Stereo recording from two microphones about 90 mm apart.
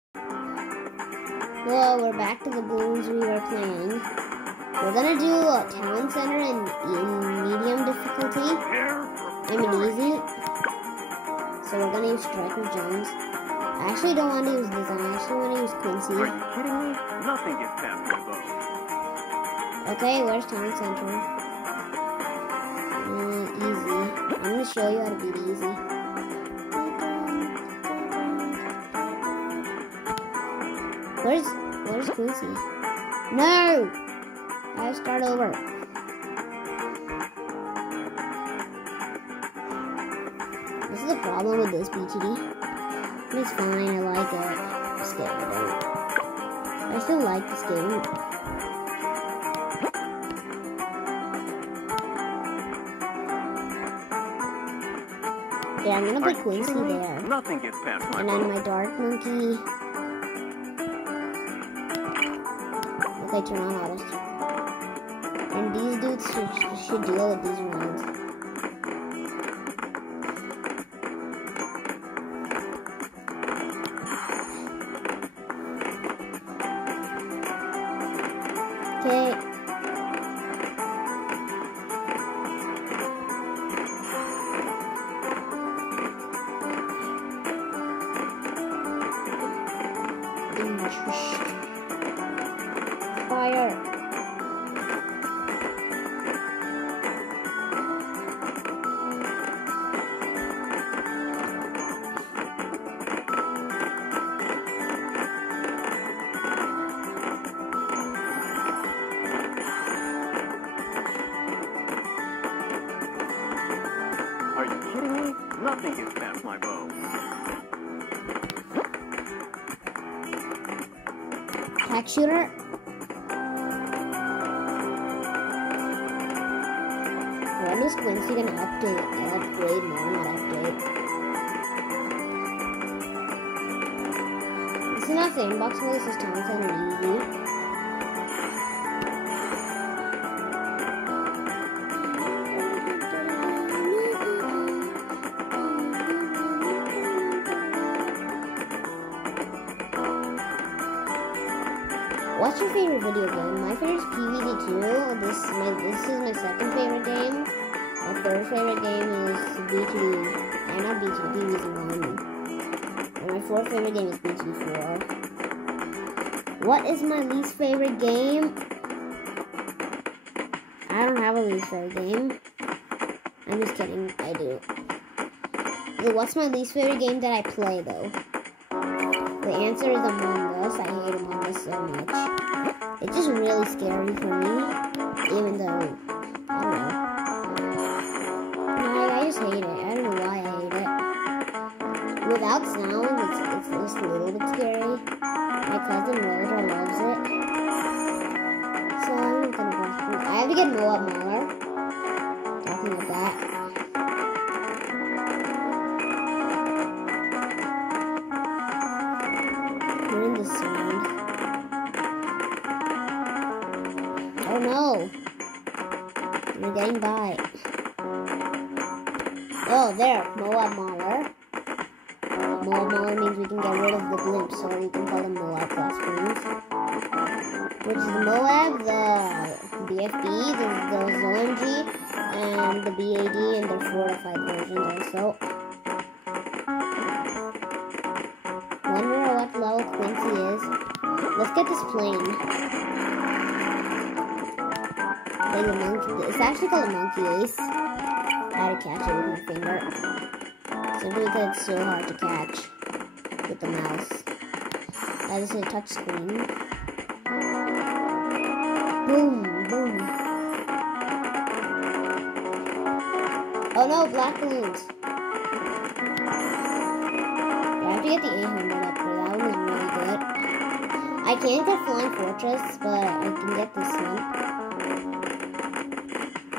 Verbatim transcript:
Well, we're back to the games we were playing. We're gonna do a town center in, in medium difficulty. I mean easy. So we're gonna use Striker Jones. I actually don't want to use Design, I actually want to use Quincy. Are you kidding me? Nothing gets past my bow. Okay, where's town center? Uh, easy. I'm gonna show you how to beat easy. Where's where's Quincy? No! I have to start over. This is the problem with this B T D. It's fine, I like it. Just kidding, I don't. I still like this game. Yeah, I'm gonna put Quincy there. Nothing gets past my and then my Dark Monkey. Okay, turn on autos. And these dudes should, should deal with these rounds. Okay. Fire. Are you kidding me? Nothing gets past my bow. Hack shooter. When is Quincy gonna update? Upgrade more, not update. This is not sandbox mode, this is town center easy. What's your favorite video game? My favorite is P V D two. This is my this is my second favorite game. My third favorite game is B T D. I'm not B T D, P V D one. And my fourth favorite game is B T D four. What is my least favorite game? I don't have a least favorite game. I'm just kidding. I do. What's my least favorite game that I play though? The answer is Among Us. I hate Among Us so much. It's just really scary for me, even though, I don't know. No, I just hate it. I don't know why I hate it. Without sound, it's, it's just a little bit scary. My cousin Roger loves it. So I'm not gonna go. I have to get Moab Mauler. Talking about that. Sound. Oh no! We're getting by. Oh, there, Moab Mauler. Moab Mauler means we can get rid of the blimps, so we can call them Moab classrooms. Which is the Moab, the B F B, the, the Zombie, and the B A D, and their fortified versions also. Wonder what level Quincy is. Let's get this plane. Like a monkey. It's actually called a monkey ace. I had to catch it with my finger. Simply because it's so hard to catch with the mouse. I just hit touch screen. Boom, boom. Oh no, black balloons. I have to get the eight hundred up there. That one was really good. I can't get Flying Fortress, but I can get this one.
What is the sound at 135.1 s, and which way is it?
Music, 50° right (ahead or behind).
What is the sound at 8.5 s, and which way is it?
Speech, 20° left (ahead or behind).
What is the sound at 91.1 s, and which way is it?
Music, 45° right (ahead or behind).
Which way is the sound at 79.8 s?
20° left (ahead or behind).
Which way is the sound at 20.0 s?
50° right (ahead or behind).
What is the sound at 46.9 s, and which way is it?
Speech, 80° right.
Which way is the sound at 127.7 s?
50° right (ahead or behind).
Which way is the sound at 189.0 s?
50° right (ahead or behind).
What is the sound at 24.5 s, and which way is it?
Music, 50° right (ahead or behind).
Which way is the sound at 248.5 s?
60° right (ahead or behind).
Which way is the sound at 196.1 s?
90° right.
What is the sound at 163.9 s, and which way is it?
Speech, 60° right (ahead or behind).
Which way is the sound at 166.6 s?
90° right.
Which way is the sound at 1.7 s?
55° right (ahead or behind).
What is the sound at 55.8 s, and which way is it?
Speech, 70° right (ahead or behind).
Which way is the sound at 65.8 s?
45° right (ahead or behind).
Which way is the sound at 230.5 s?
20° left (ahead or behind).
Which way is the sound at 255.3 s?
50° right (ahead or behind).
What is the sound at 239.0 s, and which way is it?
Music, 70° right (ahead or behind).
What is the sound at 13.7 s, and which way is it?
Speech, 50° right (ahead or behind).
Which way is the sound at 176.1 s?
50° right (ahead or behind).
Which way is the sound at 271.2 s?
55° right (ahead or behind).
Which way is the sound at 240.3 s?
50° right (ahead or behind).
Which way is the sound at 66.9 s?
60° right (ahead or behind).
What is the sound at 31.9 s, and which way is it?
Music, 50° right (ahead or behind).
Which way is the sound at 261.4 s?
20° left (ahead or behind).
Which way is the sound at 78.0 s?
20° left (ahead or behind).